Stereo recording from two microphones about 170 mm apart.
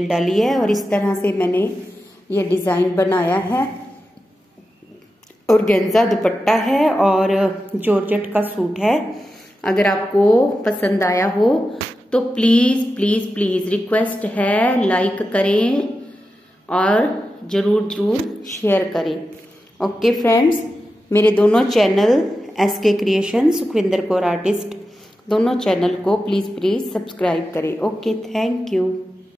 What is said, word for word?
डाली है और इस तरह से मैंने ये डिजाइन बनाया है। ऑर्गेन्जा दुपट्टा है और जॉर्जेट का सूट है। अगर आपको पसंद आया हो तो प्लीज प्लीज प्लीज रिक्वेस्ट है, लाइक करें और जरूर जरूर शेयर करें। ओके फ्रेंड्स, मेरे दोनों चैनल एस के क्रिएशन, सुखविंदर कौर आर्टिस्ट, दोनों चैनल को प्लीज प्लीज सब्सक्राइब करें। Okay, thank you.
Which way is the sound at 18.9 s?
Centre (ahead or behind).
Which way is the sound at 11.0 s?
20° left (ahead or behind).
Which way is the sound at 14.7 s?
10° left (ahead or behind).